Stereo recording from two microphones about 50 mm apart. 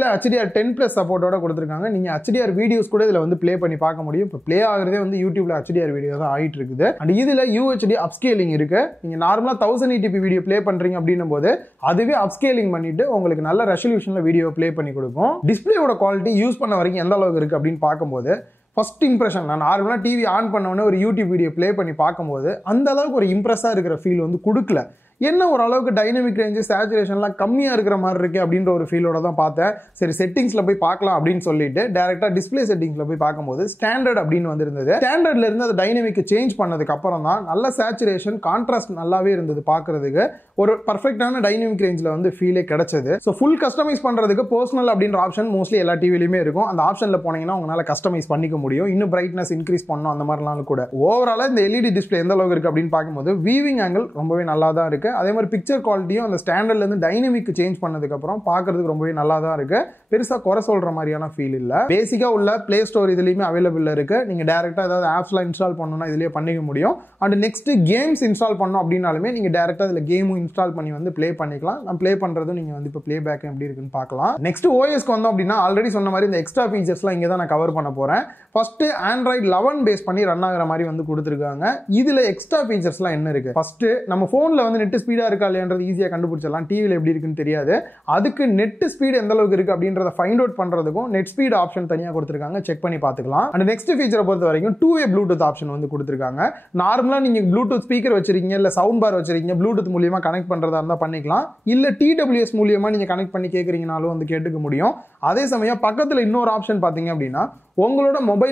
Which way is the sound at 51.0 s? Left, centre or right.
Left.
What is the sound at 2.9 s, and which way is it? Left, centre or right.
Speech, left.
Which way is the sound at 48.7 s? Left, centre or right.
Left.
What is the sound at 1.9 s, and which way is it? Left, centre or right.
Speech, left.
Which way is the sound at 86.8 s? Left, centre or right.
Left.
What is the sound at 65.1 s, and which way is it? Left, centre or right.
Speech, left.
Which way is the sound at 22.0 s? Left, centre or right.
Left.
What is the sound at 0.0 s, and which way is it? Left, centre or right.
Speech, left.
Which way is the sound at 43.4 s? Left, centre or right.
Left.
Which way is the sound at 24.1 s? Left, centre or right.
Left.